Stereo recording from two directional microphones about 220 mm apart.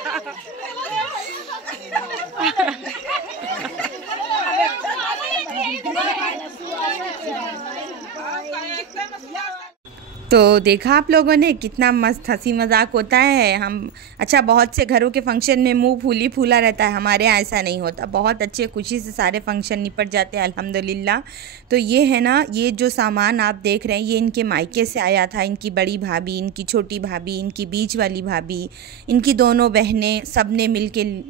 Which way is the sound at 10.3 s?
45° right (ahead or behind).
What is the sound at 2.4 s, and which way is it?
Speech, 5° right (ahead or behind).